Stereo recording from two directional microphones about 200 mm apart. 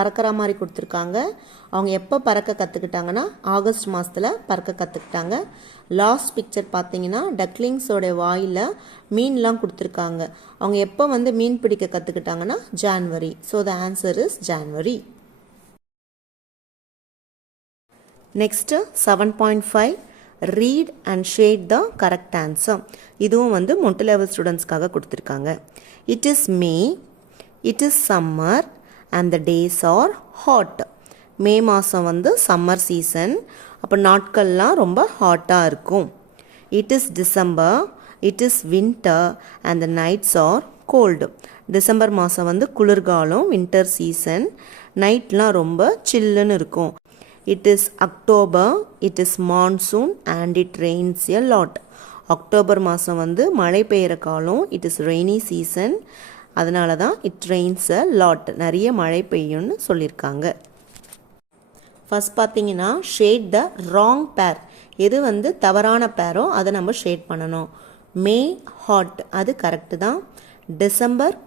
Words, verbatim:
பறக்கிற மாதிரி கொடுத்துருக்காங்க. அவங்க எப்போ பறக்க கற்றுக்கிட்டாங்கன்னா ஆகஸ்ட் மாதத்தில் பறக்க கற்றுக்கிட்டாங்க. லாஸ்ட் பிக்சர் பார்த்தீங்கன்னா டக்லிங்ஸோட வாயில் மீன்லாம் கொடுத்துருக்காங்க. அவங்க எப்போ வந்து மீன் பிடிக்க கற்றுக்கிட்டாங்கன்னா January. So the answer is January. Next seven point five read and shade the correct answer. இதுவும் வந்து மொன்ட் லெவல் ஸ்டூடெண்ட்ஸ்க்காக கொடுத்துருக்காங்க. It is May, it is summer and the days are hot. மே மாதம் வந்து சம்மர் சீசன், அப்போ நாட்கள்லாம் ரொம்ப ஹாட்டாக இருக்கும். It is December, it is winter and the nights are cold. December மாதம் வந்து குளிர்காலம், வின்டர் சீசன், நைட்லாம் ரொம்ப சில்லுன்னு இருக்கும். It is October, it is monsoon and it rains a lot. October மாதம் வந்து மழை பெய்கிற காலம், இட் இஸ் ரெய்னி சீசன், அதனால தான் இட் ரெயின்ஸ் அ லாட், நிறைய மழை பெய்யும்னு சொல்லியிருக்காங்க. ஃபர்ஸ்ட் பார்த்தீங்கன்னா ஷேட் த ராங் பேர். எது வந்து தவறான பேரோ அதை நம்ம ஷேட் பண்ணணும். மே ஹாட், அது கரெக்டு தான். டிசம்பர்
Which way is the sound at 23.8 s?
40° right (ahead or behind).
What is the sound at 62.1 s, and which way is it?
A woman's voice, 30° right (ahead or behind).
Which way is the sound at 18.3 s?
40° right (ahead or behind).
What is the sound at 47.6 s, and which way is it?
A woman's voice, 40° right (ahead or behind).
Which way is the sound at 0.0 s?
25° right (ahead or behind).